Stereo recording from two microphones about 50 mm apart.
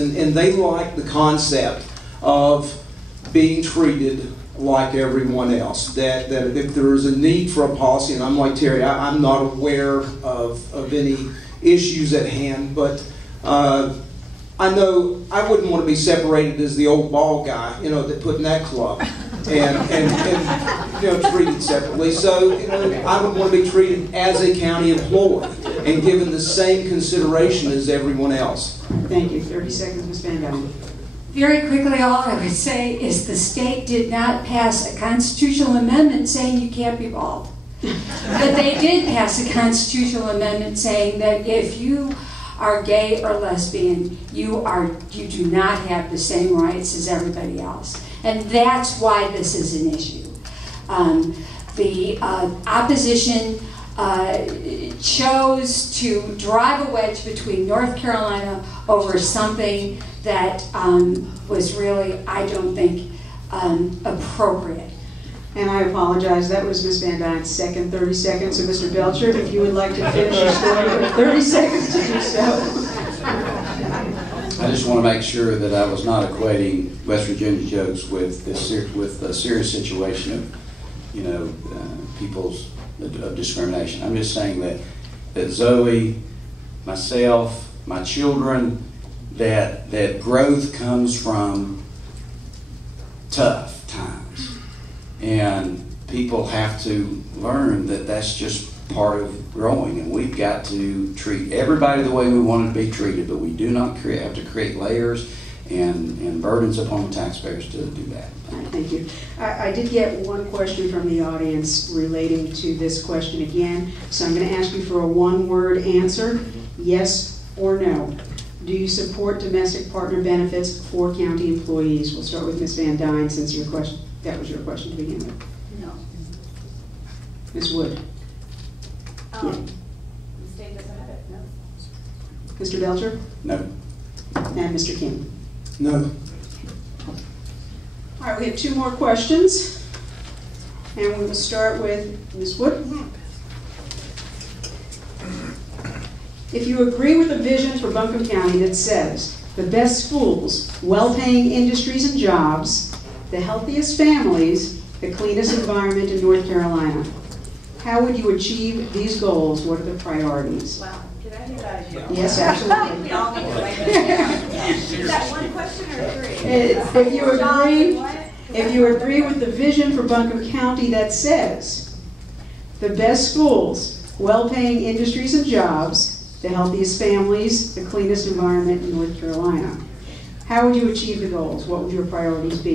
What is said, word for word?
And, and they like the concept of being treated like everyone else. That, that if there is a need for a policy, and I'm like Terry, I, I'm not aware of, of any issues at hand, but uh, I know I wouldn't want to be separated as the old ball guy, you know, that put in that club, and, and, and you know, treated separately. So, you know, I would want to be treated as a county employee and given the same consideration as everyone else. Thank you. thirty seconds, Miz Van Gundy. Very quickly, all I would say is the state did not pass a constitutional amendment saying you can't be bald. But they did pass a constitutional amendment saying that if you are gay or lesbian, you are you do not have the same rights as everybody else. And that's why this is an issue. Um, the uh, opposition uh, chose to drive a wedge between North Carolina over something that um, was really, I don't think, um, appropriate. And I apologize, that was Miz Van Dyne's second thirty seconds. So Mister Belcher, if you would like to finish your story with thirty seconds to do so. I just want to make sure that I was not equating West Virginia jokes with this with a serious situation of, you know, uh, people's of discrimination. I'm just saying that that Zoe, myself, my children, that that growth comes from tough times, and people have to learn that that's just part of growing, and we've got to treat everybody the way we want to be treated, but we do not create, have to create layers and, and burdens upon the taxpayers to do that. Thank you. I, I did get one question from the audience relating to this question again, so I'm going to ask you for a one-word answer, yes or no. Do you support domestic partner benefits for county employees? We'll start with Miz Van Dyne, since your question, that was your question to begin with. No. Miz Wood. Um, yeah. The state doesn't have it, no. Mister Belcher? No. And Mister King? No. All right, we have two more questions, and we will start with Miz Wood. If you agree with the vision for Buncombe County that says the best schools, well-paying industries and jobs, the healthiest families, the cleanest environment in North Carolina, how would you achieve these goals? What are the priorities? Wow, can I hear that? Yeah. Yes, absolutely. We all need to write that down. Is that one question or three? If, if you agree, if you agree with the vision for Buncombe County that says the best schools, well-paying industries and jobs, the healthiest families, the cleanest environment in North Carolina, how would you achieve the goals? What would your priorities be?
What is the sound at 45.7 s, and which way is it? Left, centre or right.
A woman's voice, centre.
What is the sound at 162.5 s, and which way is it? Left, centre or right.
A woman's voice, centre.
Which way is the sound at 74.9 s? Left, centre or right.
Centre.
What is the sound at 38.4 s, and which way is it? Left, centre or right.
A man's voice, centre.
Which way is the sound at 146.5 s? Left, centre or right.
Centre.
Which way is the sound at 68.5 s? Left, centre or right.
Centre.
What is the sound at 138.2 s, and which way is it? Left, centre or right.
Speech, centre.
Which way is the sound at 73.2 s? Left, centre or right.
Centre.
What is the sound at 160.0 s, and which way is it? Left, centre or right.
A woman's voice, centre.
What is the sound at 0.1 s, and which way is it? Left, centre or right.
A man's voice, centre.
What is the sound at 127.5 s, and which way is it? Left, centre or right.
Speech, centre.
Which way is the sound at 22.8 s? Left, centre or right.
Centre.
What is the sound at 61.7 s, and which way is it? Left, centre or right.
A woman's voice, centre.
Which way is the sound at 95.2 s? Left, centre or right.
Centre.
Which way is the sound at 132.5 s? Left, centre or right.
Centre.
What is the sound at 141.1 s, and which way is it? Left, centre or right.
Speech, centre.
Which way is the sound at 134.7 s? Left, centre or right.
Centre.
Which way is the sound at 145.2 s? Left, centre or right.
Left.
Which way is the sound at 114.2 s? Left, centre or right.
Centre.